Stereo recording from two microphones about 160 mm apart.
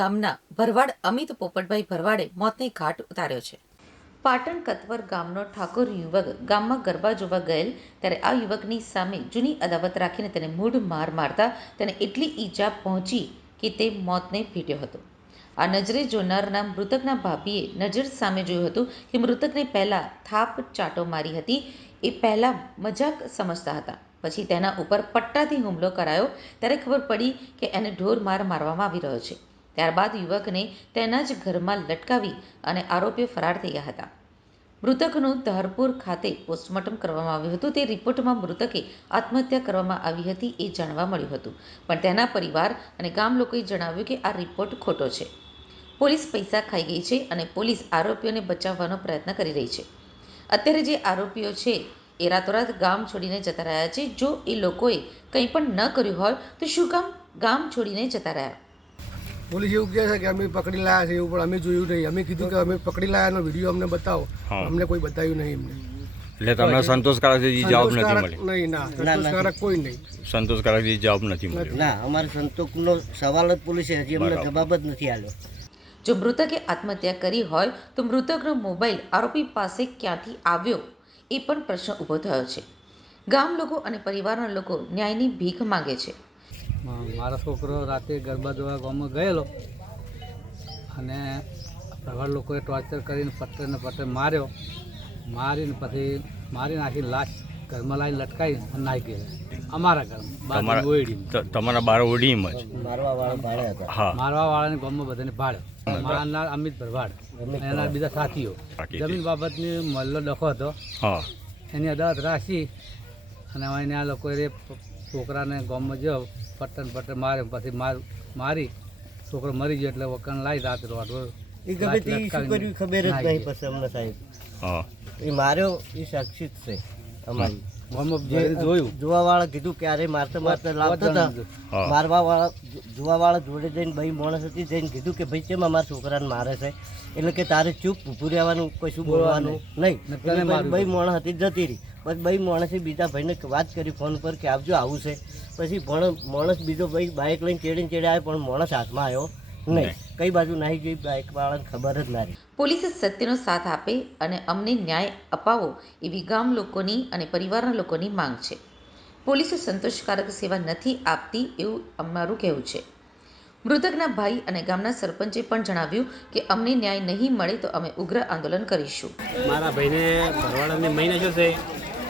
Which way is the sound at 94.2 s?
5° right (ahead or behind).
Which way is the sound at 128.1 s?
5° left (ahead or behind).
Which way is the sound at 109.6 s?
20° right (ahead or behind).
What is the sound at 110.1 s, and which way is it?
Speech, centre (ahead or behind).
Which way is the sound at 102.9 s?
65° right (ahead or behind).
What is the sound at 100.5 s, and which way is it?
Speech, 5° right (ahead or behind).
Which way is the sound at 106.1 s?
5° right (ahead or behind).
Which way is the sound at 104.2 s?
35° right (ahead or behind).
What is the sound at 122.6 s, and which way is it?
Speech, 65° right (ahead or behind).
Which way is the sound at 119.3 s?
5° right (ahead or behind).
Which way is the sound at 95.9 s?
35° right (ahead or behind).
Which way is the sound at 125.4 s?
45° right (ahead or behind).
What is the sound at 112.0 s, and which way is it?
Speech, 10° right (ahead or behind).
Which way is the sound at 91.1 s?
Centre (ahead or behind).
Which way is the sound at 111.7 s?
35° right (ahead or behind).